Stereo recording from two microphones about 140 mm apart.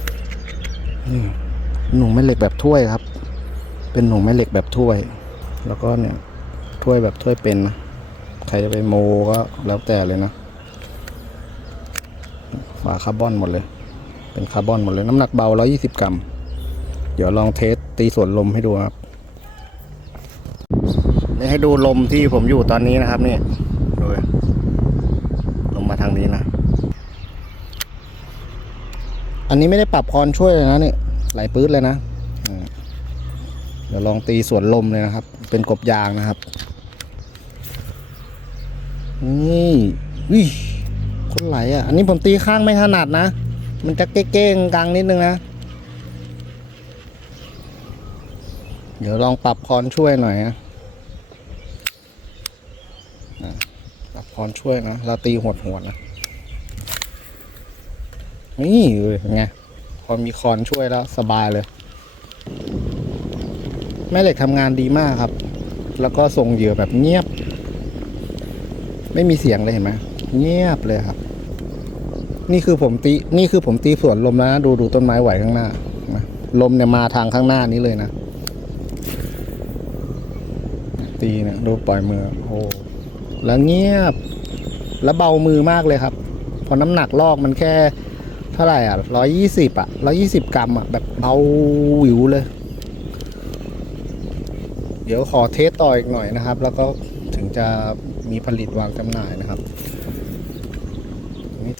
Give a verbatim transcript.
นี่หนุ่มแม่เหล็กแบบถ้วยครับเป็นหนุ่มแม่เหล็กแบบถ้วยแล้วก็เนี่ยถ้วยแบบถ้วยเป็นนะใครจะไปโมก็แล้วแต่เลยนะฝาคาร์บอนหมดเลยเป็นคาร์บอนหมดเลยน้ำหนักเบาหนึ่งร้อยยี่สิบกรัมเดี๋ยวลองเทสตีสวนลมให้ดูครับนี่ให้ดูลมที่ผมอยู่ตอนนี้นะครับนี่ดูลมมาทางนี้นะอันนี้ไม่ได้ปรับคอนช่วยเลยนะนี่ไหลปื๊ดเลยนะเดี๋ยวลองตีสวนลมเลยนะครับเป็นกบยางนะครับนี่วิคนไหลอ่ะอันนี้ผมตีข้างไม่ถนัดนะมันจะเก้งๆกลางนิดนึงนะเดี๋ยวลองปรับคอนช่วยหน่อยนะปรับคอนช่วยนะเราตีหดหัวนะนี่เลยไงพอมีคอนช่วยแล้วสบายเลยแม่เหล็กทำงานดีมากครับแล้วก็ส่งเหยื่อแบบเงียบไม่มีเสียงเลยเห็นไหมเงียบเลยครับนี่คือผมตีนี่คือผมตีสวนลมแล้วนะดูดูต้นไม้ไหวข้างหน้าลมเนี่ยมาทางข้างหน้านี้เลยนะตีเนี่ยดูปล่อยมือโอ้แล้วเงียบแล้วเบามือมากเลยครับพอน้ำหนักลอกมันแค่เท่าไหร่อ่ะร้อยยี่สิบอ่ะร้อยยี่สิบกรัมอ่ะแบบเบาหวิวเลยเดี๋ยวขอเทสต่ออีกหน่อยนะครับแล้วก็ถึงจะมีผลิตวางจำหน่ายนะครับ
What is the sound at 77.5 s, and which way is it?
Speech, 50° left (ahead or behind).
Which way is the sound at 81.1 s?
60° left (ahead or behind).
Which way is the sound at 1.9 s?
45° left (ahead or behind).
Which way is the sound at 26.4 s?
Centre (ahead or behind).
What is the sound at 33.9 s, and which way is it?
Speech, 75° left (ahead or behind).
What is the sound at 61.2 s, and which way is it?
Speech, 60° left (ahead or behind).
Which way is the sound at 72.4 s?
65° left (ahead or behind).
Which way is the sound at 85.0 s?
70° left (ahead or behind).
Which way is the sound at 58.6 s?
55° left (ahead or behind).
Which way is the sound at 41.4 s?
50° left (ahead or behind).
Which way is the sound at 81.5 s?
50° left (ahead or behind).